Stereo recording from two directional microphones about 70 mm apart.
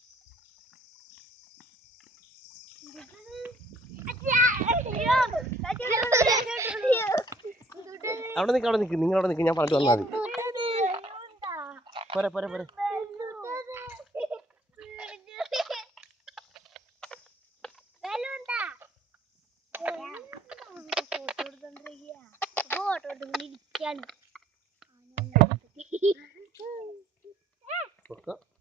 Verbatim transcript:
അവിടെ നിൽക്ക് അവിടെ നിൽക്ക് നിങ്ങൾ അവിടെ നിൽക്ക് ഞാൻ പറഞ്ഞിട്ട് വന്നാൽ മതി പോരെ പോരെ പോരെ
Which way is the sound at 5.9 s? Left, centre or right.
Right.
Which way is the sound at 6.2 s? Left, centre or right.
Right.